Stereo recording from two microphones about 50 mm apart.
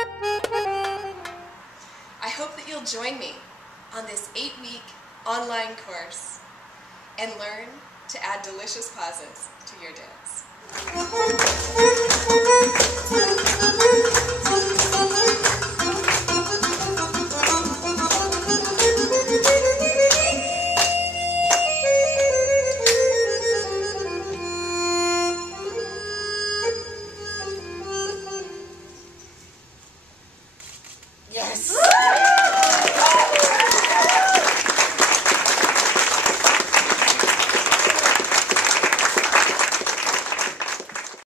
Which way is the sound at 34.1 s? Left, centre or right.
Centre.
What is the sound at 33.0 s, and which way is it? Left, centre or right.
Applause, left.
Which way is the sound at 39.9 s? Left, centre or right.
Centre.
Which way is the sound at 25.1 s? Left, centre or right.
Centre.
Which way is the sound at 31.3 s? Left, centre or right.
Left.